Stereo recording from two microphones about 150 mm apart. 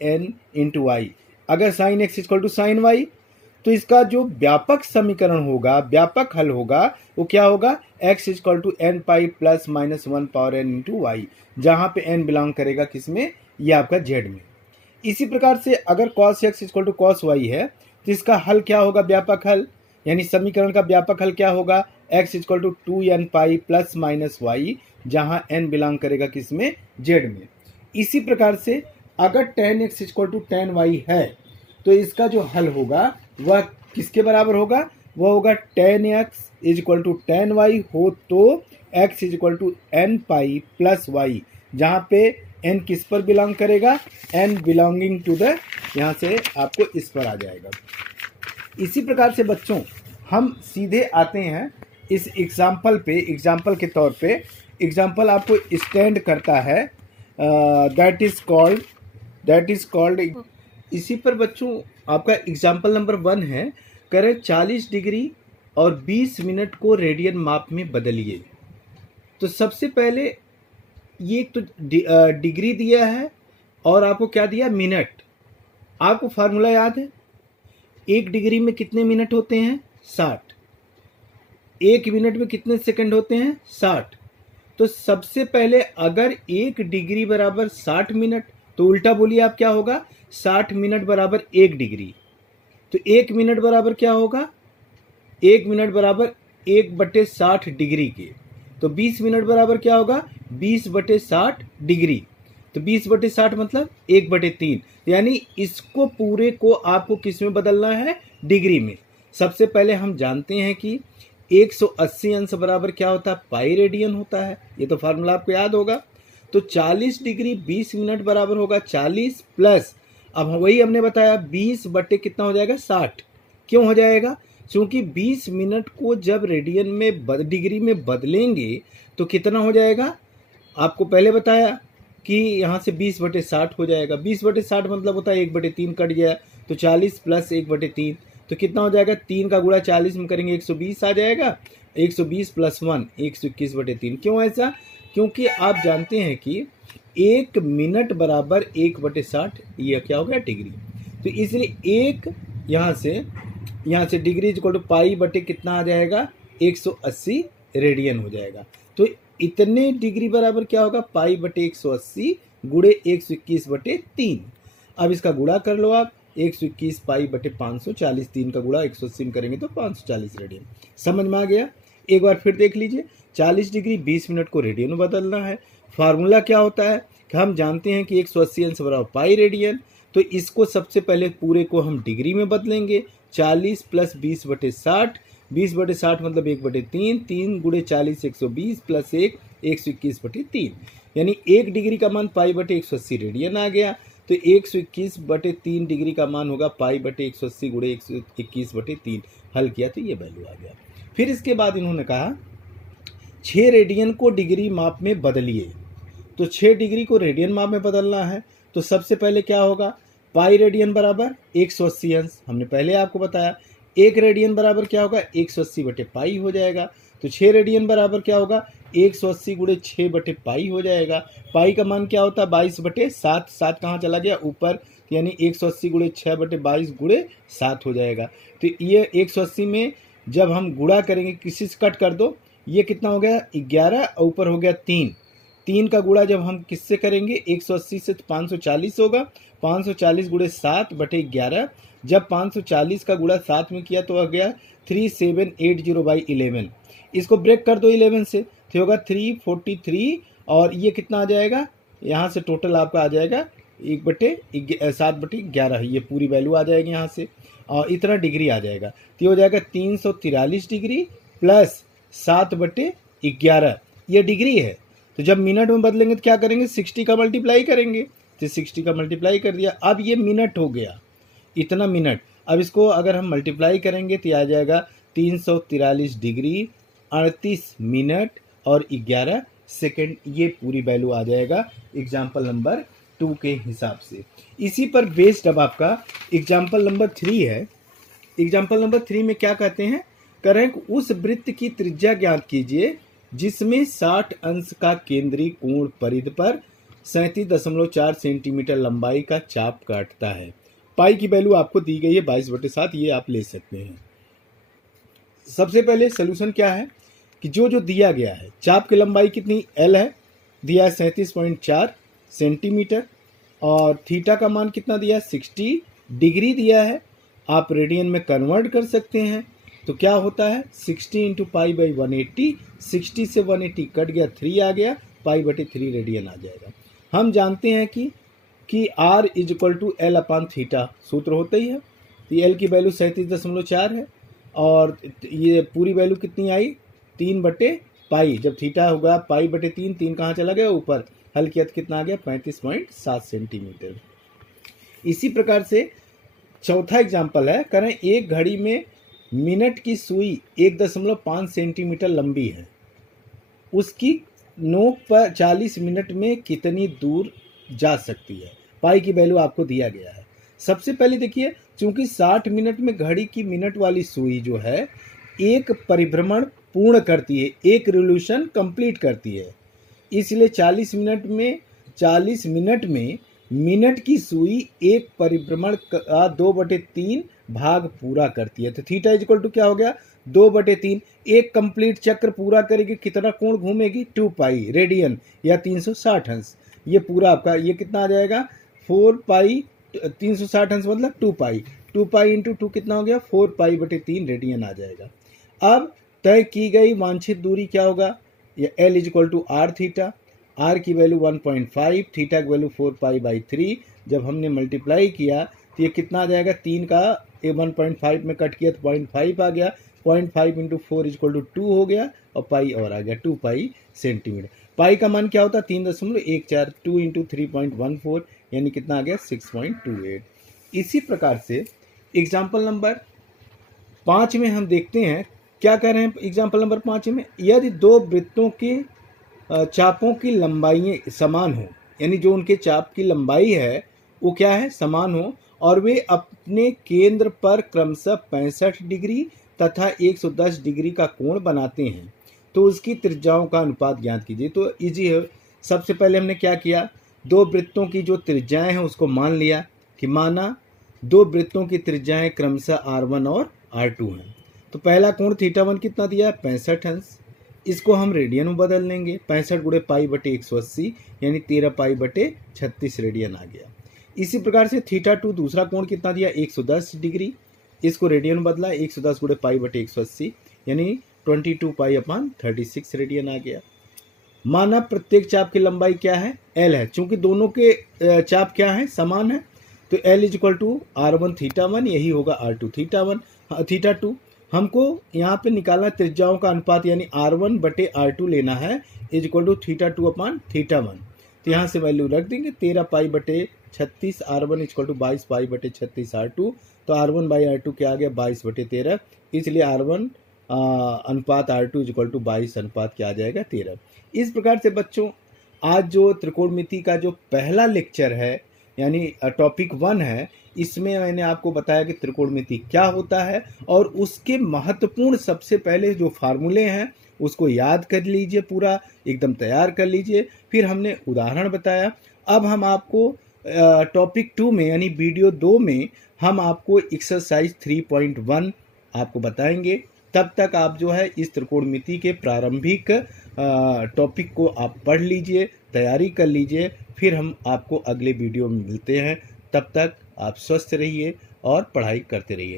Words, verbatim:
N into आई। अगर sine x equal to sign Y तो इसका जो व्यापक समीकरण होगा, व्यापक हल होगा, वो क्या होगा, x equal to N pi plus minus one power N into Y, जहाँ पे n बिलोंग करेगा किसमें, ये आपका z में। इसी प्रकार से अगर cos x equal to cos y है तो इसका हल क्या होगा, व्यापक हल, यानी समीकरण का व्यापक हल क्या होगा, x equal to to N pi plus minus Y, जहाँ n बिलोंग करेगा किसमें, z में। इसी प्रकार से अगर tan x equal to tan y है तो इसका जो हल होगा वह किसके बराबर होगा, वह होगा tan x is equal to tan y हो तो x is equal to n pi plus Y, जहाँ पे n किस पर बिलोंग करेगा, n बिलोंगिंग टू द, यहाँ से आपको इस पर आ जाएगा। इसी प्रकार से बच्चों हम सीधे आते हैं इस एग्जाम्पल पे, एग्जाम्पल के तौर पे एग्जाम्पल आपको स्टैंड करता है, that is called that is called इसी पर बच्चों आपका एग्जाम्पल नंबर वन है, करें चालीस डिग्री और बीस मिनट को रेडियन माप में बदलिए। तो सबसे पहले ये एक तो डिग्री दिया है और आपको क्या दिया, मिनट। आपको फार्मूला याद है, एक डिग्री में कितने मिनट होते हैं, साठ। एक मिनट में कितने सेकंड होते हैं, साठ। तो सबसे पहले अगर एक डिग्री बराबर साठ मिनट तो उल्टा बोलिए आप, क्या होगा, साठ मिनट बराबर एक डिग्री। तो एक मिनट बराबर क्या होगा, एक मिनट बराबर एक बटे साठ डिग्री के। तो बीस मिनट बराबर क्या होगा, बीस बटे साठ डिग्री। तो बीस बटे साठ मतलब एक बटे तीन, यानी इसको पूरे को आपको किस में बदलना है, डिग्री में। सबसे पहले हम जानते हैं कि एक सौ अस्सी अंश बराबर क्या होता है, पाई रेडियन होता है, ये तो फार्मूला आपको याद होगा। तो चालीस डिग्री बीस मिनट बराबर होगा चालीस प्लस, अब वही हमने बताया बीस बटे कितना हो जाएगा, साठ। क्यों हो जाएगा, क्योंकि बीस मिनट को जब रेडियन में बद, डिग्री में बदलेंगे तो कितना हो जाएगा, आपको पहले बताया कि यहाँ से बीस बटे साठ हो जाएगा। बीस बटे साठ मतलब होता है एक बटे तीन कट गया, तो चालीस प्लस एक बटे तीन, तो कितना हो जाएगा, तीन का गुणा चालीस में करेंगे एक सौ बीस आ जाएगा, एक सौ बीस प्लस वन एक सौ इक्कीस बटे तीन। क्यों ऐसा, क्योंकि आप जानते हैं कि एक मिनट बराबर एक बटे साठ, यह क्या हो गया, डिग्री। तो इसलिए एक यहाँ से यहाँ से डिग्री इक्वल टू पाई बटे कितना आ जाएगा, एक सौ अस्सी रेडियन हो जाएगा। तो इतने डिग्री बराबर क्या होगा, पाई बटे एक सौ अस्सी गुणे एक सौ इक्कीस बटे तीन। अब इसका गुणा कर लो आप, एक सौ इक्कीस पाई बटे पाँच सौ चालीस, तीन का गुणा एक सौ अस्सी में करेंगे तो पाँच सौ चालीस रेडियन। समझ में आ गया। एक बार फिर देख लीजिए, चालीस डिग्री बीस मिनट को रेडियन में बदलना है। फार्मूला क्या होता है कि हम जानते हैं कि एक सौ अस्सी अंश बराबर पाई रेडियन, तो इसको सबसे पहले पूरे को हम डिग्री में बदलेंगे। चालीस प्लस बीस बटे साठ, बीस बटे साठ मतलब एक बटे तीन, तीन गुणे चालीस एक सौ बीस प्लस एक एक सौ इक्कीस बटे तीन, यानी एक डिग्री का मान पाई बटे एक सौ अस्सी रेडियन आ गया। तो एक सौ इक्कीस बटे तीन डिग्री का मान होगा पाई बटे एक सौ अस्सी गुणे एक सौ इक्कीस बटे तीन। हल किया तो ये वैल्यू आ गया। फिर इसके बाद इन्होंने कहा छः रेडियन को डिग्री माप में बदलिए। तो छः डिग्री को रेडियन माप में बदलना है, तो सबसे पहले क्या होगा, पाई रेडियन बराबर एक सौ अस्सी अंश, हमने पहले आपको बताया। एक रेडियन बराबर क्या होगा, एक सौ अस्सी बटे पाई हो जाएगा। तो छः रेडियन बराबर क्या होगा, एक सौ अस्सी गुणे छः बटे पाई हो जाएगा। पाई का मान क्या होता है, बाईस बटे सात, सात कहाँ चला गया, ऊपर, यानी एक सौ अस्सी गुणे छः बटे बाईस गुणे सात हो जाएगा। तो ये एक सौ अस्सी में जब हम गुणा करेंगे, किसी से कट कर दो, ये कितना हो गया, ग्यारह, ऊपर हो गया तीन। तीन का गुणा जब हम किससे करेंगे, एक सौ अस्सी से, तो पाँच सौ चालीस होगा। पाँच सौ चालीस गुणे सात बटे ग्यारह, जब पाँच सौ चालीस का गुणा सात में किया तो आ गया three seven eight zero by eleven. इसको ब्रेक कर दो इलेवन से, तो होगा थ्री फोर्टी थ्री, और ये कितना आ जाएगा, यहाँ से टोटल आपका आ जाएगा एक बटे सात बटे ग्यारह, ये पूरी वैल्यू आ जाएगी यहाँ से, और इतना डिग्री आ जाएगा। तो ये हो जाएगा तीन सौ तिरालीस डिग्री प्लस सात बटे ग्यारह, ये डिग्री है। तो जब मिनट में बदलेंगे तो क्या करेंगे, सिक्सटी का मल्टीप्लाई करेंगे, तो सिक्सटी का मल्टीप्लाई कर दिया। अब ये मिनट हो गया, इतना मिनट। अब इसको अगर हम मल्टीप्लाई करेंगे तो आ जाएगा तीन सौ तिरालीस डिग्री अड़तीस मिनट और ग्यारह सेकेंड, ये पूरी वैल्यू आ जाएगा एग्जाम्पल नंबर टू के हिसाब से। इसी पर बेस्ड अब आपका एग्जाम्पल नंबर थ्री है। एग्जाम्पल नंबर थ्री में क्या कहते हैं, कह रहे हैं उस वृत्त की त्रिज्या ज्ञात कीजिए जिसमें साठ अंश का केंद्रीय कोण परिधि पर सैंतीस दशमलव चार सेंटीमीटर लंबाई का चाप काटता है। पाई की वैल्यू आपको दी गई है बाईस बटे सात, ये आप ले सकते हैं। सबसे पहले सोल्यूशन क्या है कि जो जो दिया गया है, चाप की लंबाई कितनी एल है, दिया है सैंतीस पॉइंट चार सेंटीमीटर, और थीटा का मान कितना दिया है सिक्सटी डिग्री दिया है। आप रेडियन में कन्वर्ट कर सकते हैं, तो क्या होता है sixty into pi by one eighty, sixty से वन एट्टी कट गया, थ्री आ गया, पाई बटे थ्री रेडियन आ जाएगा। हम जानते हैं कि कि are is equal to L upon theta सूत्र होता ही है। तो एल की वैल्यू सैंतीस दशमलव चार है और ये पूरी वैल्यू कितनी आई तीन बटे पाई, जब थीटा होगा पाई बटे तीन, तीन कहाँ चला गया ऊपर, हल किया तो कितना आ गया पैंतीस पॉइंट सात सेंटीमीटर। इसी प्रकार से चौथा एग्जाम्पल है, करें एक घड़ी में मिनट की सुई एक दशमलव पाँच सेंटीमीटर लंबी है, उसकी नोक पर चालीस मिनट में कितनी दूर जा सकती है। पाई की वैल्यू आपको दिया गया है। सबसे पहले देखिए, चूंकि साठ मिनट में घड़ी की मिनट वाली सुई जो है एक परिभ्रमण पूर्ण करती है, एक रिवोल्यूशन कंप्लीट करती है, इसलिए चालीस मिनट में चालीस मिनट में मिनट की सुई एक परिभ्रमण का दो बटे तीन भाग पूरा करती है। तो थीटा इज इक्वल टू क्या हो गया दो बटे तीन, एक कंप्लीट चक्र पूरा करेगी, कितना कोण घूमेगी टू पाई रेडियन या तीन सौ साठ अंश। ये पूरा आपका ये कितना आ जाएगा फोर पाई, तीन सौ साठ अंश मतलब to pi, to pi into two कितना हो गया फोर पाई बटे तीन रेडियन आ जाएगा। अब तय की गई वांछित दूरी क्या होगा, ये L is equal to are theta, are की value one point five, theta की value four pi by three. जब हमने मल्टीप्लाई किया तो ये कितना आ जाएगा, तीन का ए वन पॉइंट फाइव में कट किया तो पॉइंट फाइव आ गया, point five into four is equal to to हो गया और पाई और आ गया टू पाई सेंटीमीटर। पाई का मान क्या होता है तीन दशमलव एक चार, two into three point one four यानी कितना आ गया सिक्स पॉइंट टू एट। इसी प्रकार से एग्जाम्पल नंबर पाँच में हम देखते हैं क्या कह रहे हैं। एग्जाम्पल नंबर पाँच में यदि दो वृत्तों के चापों की लंबाइयाँ समान हो, यानी जो उनके चाप की लंबाई है वो क्या है समान हो, और वे अपने केंद्र पर क्रमशः पैंसठ डिग्री तथा एक सौ दस डिग्री का कोण बनाते हैं, तो उसकी त्रिज्याओं का अनुपात ज्ञात कीजिए। तो इजी है। सबसे पहले हमने क्या किया, दो वृत्तों की जो त्रिज्याएं हैं उसको मान लिया कि माना दो वृत्तों की त्रिज्याएं क्रमशः आर वन और आर टू हैं। तो पहला कोण थीटा वन कितना दिया पैंसठ अंश, इसको हम रेडियन में बदल लेंगे, पैंसठ गुणे पाई बटे एक सौ अस्सी यानी तेरह पाई बटे छत्तीस रेडियन आ गया। इसी प्रकार से थीटा टू दूसरा कोण कितना दिया एक सौ दस डिग्री, इसको रेडियन में बदला, एक सौ दस गुणे पाई बटे एक सौ अस्सी यानी बाईस पाई अपान छत्तीस रेडियन आ गया। माना प्रत्येक चाप की लंबाई क्या है एल है, चूंकि दोनों के चाप क्या है समान है, तो L is equal to are one theta one, यही होगा are to theta one theta two. हमको यहाँ पे निकालना त्रिज्याओं का अनुपात यानी आर वन बटे आर टू लेना है, is equal to theta two upon theta one. तो यहाँ से वैल्यू रख देंगे, तेरह पाई बटे छत्तीस are one is equal to बाईस पाई बटे छत्तीस आर टू, तो are one by are to क्या आ गया बाईस बटे तेरह, इसलिए आर वन अनुपात are two is equal to बाईस अनुपात क्या आ जाएगा तेरह। इस प्रकार से बच्चों आज जो त्रिकोणमिति का जो पहला लेक्चर है यानी टॉपिक वन है, इसमें मैंने आपको बताया कि त्रिकोणमिति क्या होता है और उसके महत्वपूर्ण सबसे पहले जो फार्मूले हैं उसको याद कर लीजिए, पूरा एकदम तैयार कर लीजिए। फिर हमने उदाहरण बताया। अब हम आपको टॉपिक टू में यानी वीडियो दो में हम आपको एक्सरसाइज थ्री पॉइंट वन आपको बताएंगे। तब तक आप जो है इस त्रिकोणमिति के प्रारंभिक टॉपिक को आप पढ़ लीजिए, तैयारी कर लीजिए, फिर हम आपको अगले वीडियो में मिलते हैं। तब तक आप स्वस्थ रहिए और पढ़ाई करते रहिए।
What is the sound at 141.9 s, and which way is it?
Speech, 45° left (ahead or behind).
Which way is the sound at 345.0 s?
55° left (ahead or behind).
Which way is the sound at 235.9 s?
55° left (ahead or behind).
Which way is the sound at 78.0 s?
50° left (ahead or behind).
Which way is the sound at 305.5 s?
55° left (ahead or behind).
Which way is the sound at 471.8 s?
55° left (ahead or behind).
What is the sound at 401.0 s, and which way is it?
Speech, 55° left (ahead or behind).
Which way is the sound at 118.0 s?
45° left (ahead or behind).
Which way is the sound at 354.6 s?
55° left (ahead or behind).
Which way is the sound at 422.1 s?
55° left (ahead or behind).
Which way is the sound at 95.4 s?
50° left (ahead or behind).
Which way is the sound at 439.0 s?
70° left (ahead or behind).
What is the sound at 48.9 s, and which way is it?
Speech, 55° left (ahead or behind).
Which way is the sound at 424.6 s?
50° left (ahead or behind).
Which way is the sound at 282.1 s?
60° left (ahead or behind).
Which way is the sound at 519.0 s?
50° left (ahead or behind).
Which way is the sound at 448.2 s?
50° left (ahead or behind).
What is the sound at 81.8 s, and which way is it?
Speech, 50° left (ahead or behind).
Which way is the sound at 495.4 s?
55° left (ahead or behind).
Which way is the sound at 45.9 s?
50° left (ahead or behind).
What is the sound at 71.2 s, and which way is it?
Speech, 50° left (ahead or behind).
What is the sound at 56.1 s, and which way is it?
Speech, 75° left (ahead or behind).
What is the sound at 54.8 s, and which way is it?
Speech, 65° left (ahead or behind).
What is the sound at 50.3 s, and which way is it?
Speech, 75° left (ahead or behind).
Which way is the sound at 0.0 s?
60° left (ahead or behind).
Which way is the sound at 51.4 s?
70° left (ahead or behind).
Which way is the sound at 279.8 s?
65° left (ahead or behind).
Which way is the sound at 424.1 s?
50° left (ahead or behind).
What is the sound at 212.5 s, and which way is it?
Speech, 55° left (ahead or behind).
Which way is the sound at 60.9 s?
50° left (ahead or behind).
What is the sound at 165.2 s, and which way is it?
Speech, 55° left (ahead or behind).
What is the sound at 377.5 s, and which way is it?
Speech, 60° left (ahead or behind).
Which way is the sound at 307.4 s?
55° left (ahead or behind).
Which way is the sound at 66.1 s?
50° left (ahead or behind).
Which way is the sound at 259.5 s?
50° left (ahead or behind).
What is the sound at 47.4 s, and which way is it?
Speech, 10° left (ahead or behind).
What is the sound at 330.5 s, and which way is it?
Speech, 50° left (ahead or behind).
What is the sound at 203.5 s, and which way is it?
Speech, 55° left (ahead or behind).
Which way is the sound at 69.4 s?
50° left (ahead or behind).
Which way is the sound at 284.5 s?
55° left (ahead or behind).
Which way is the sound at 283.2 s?
65° left (ahead or behind).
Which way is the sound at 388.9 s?
65° left (ahead or behind).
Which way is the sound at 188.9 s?
40° left (ahead or behind).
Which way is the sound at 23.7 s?
50° left (ahead or behind).